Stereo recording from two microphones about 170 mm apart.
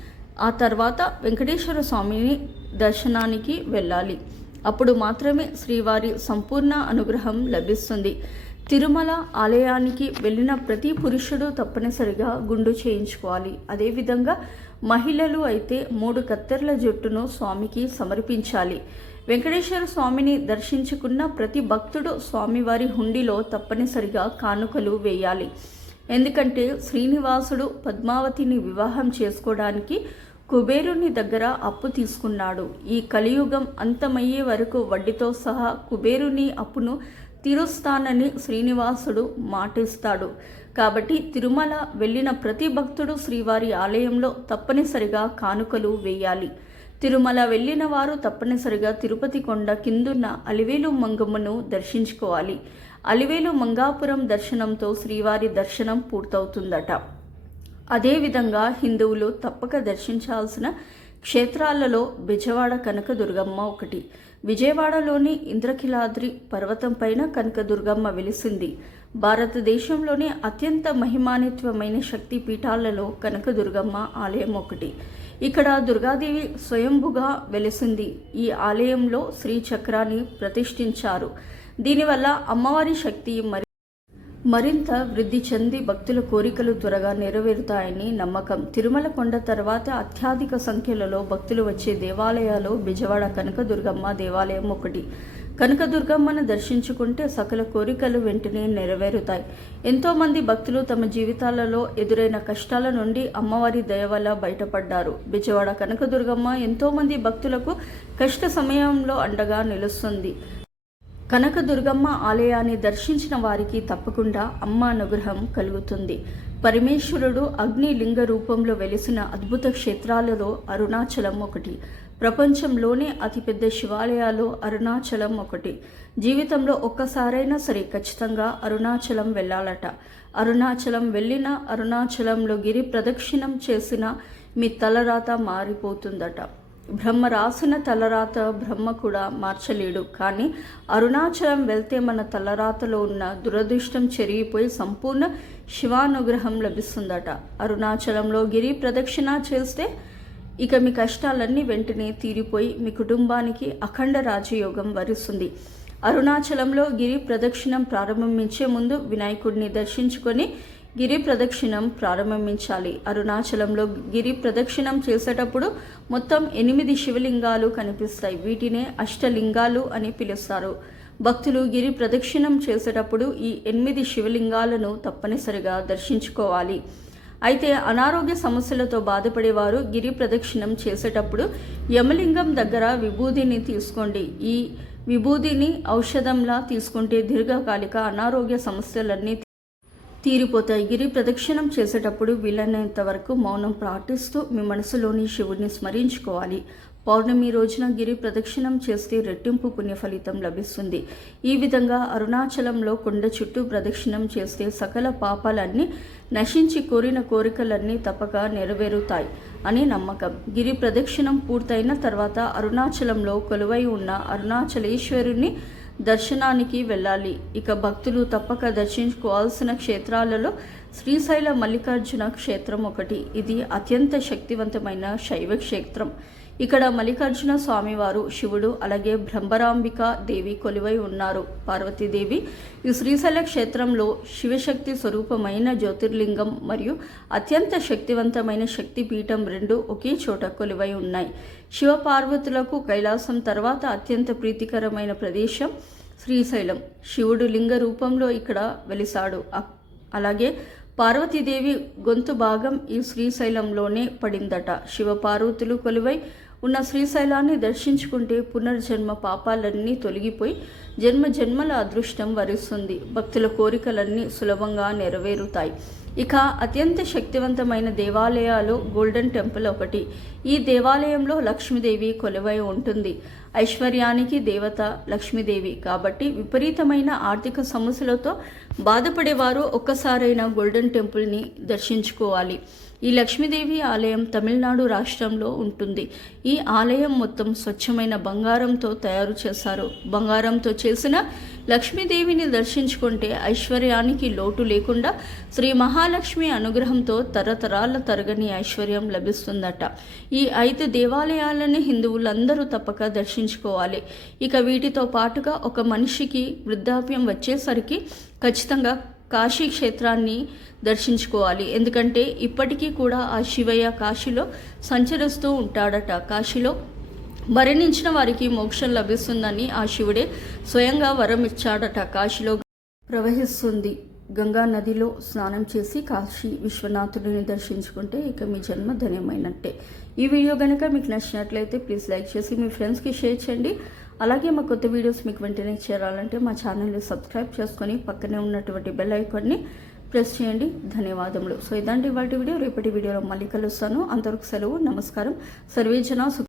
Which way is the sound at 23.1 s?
5° left (ahead or behind).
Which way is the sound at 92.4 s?
10° left (ahead or behind).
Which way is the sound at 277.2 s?
Centre (ahead or behind).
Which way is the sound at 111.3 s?
10° left (ahead or behind).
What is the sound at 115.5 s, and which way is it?
A woman's voice, 10° left (ahead or behind).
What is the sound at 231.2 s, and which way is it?
A woman's voice, centre (ahead or behind).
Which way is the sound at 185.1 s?
Centre (ahead or behind).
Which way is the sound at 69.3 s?
10° left (ahead or behind).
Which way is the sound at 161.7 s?
5° left (ahead or behind).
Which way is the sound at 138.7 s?
5° left (ahead or behind).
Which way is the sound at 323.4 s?
15° left (ahead or behind).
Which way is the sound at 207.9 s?
5° left (ahead or behind).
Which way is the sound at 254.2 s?
Centre (ahead or behind).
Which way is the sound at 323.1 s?
20° left (ahead or behind).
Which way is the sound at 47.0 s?
5° left (ahead or behind).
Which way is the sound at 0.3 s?
5° left (ahead or behind).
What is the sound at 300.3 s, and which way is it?
A woman's voice, 10° left (ahead or behind).